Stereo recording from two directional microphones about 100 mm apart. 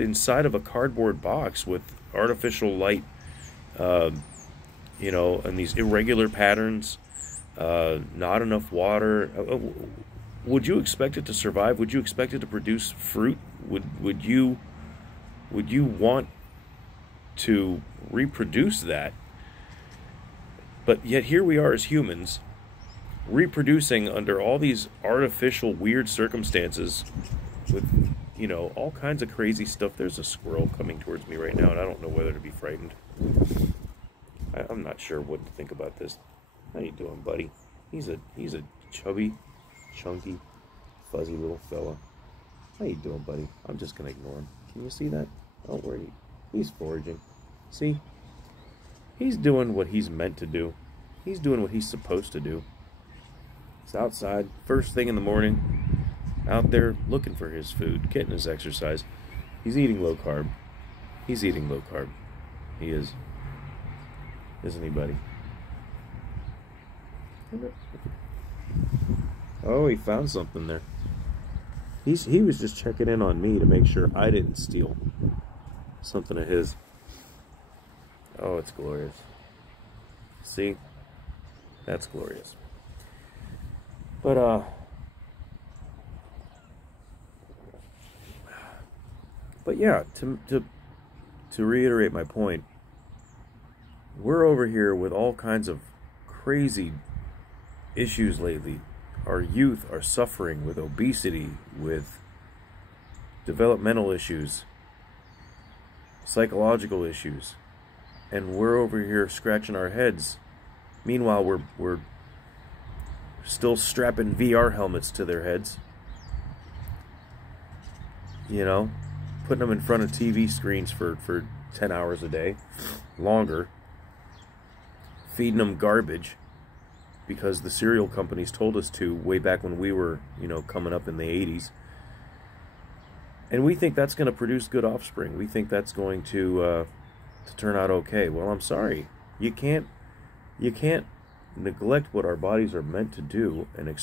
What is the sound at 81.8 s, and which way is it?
Speech, 20° right (ahead or behind).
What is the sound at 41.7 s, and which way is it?
Speech, 30° right (ahead or behind).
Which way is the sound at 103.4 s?
20° right (ahead or behind).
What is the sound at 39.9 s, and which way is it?
Speech, 25° right (ahead or behind).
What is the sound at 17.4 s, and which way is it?
Speech, 15° right (ahead or behind).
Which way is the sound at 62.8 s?
25° right (ahead or behind).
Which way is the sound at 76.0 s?
50° right (ahead or behind).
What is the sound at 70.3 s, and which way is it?
Speech, 50° right (ahead or behind).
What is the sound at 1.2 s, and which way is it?
Speech, 10° right (ahead or behind).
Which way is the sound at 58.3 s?
35° right (ahead or behind).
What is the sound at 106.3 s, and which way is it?
Speech, 20° right (ahead or behind).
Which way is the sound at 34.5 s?
10° right (ahead or behind).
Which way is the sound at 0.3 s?
10° right (ahead or behind).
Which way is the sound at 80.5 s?
20° right (ahead or behind).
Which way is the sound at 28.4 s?
10° right (ahead or behind).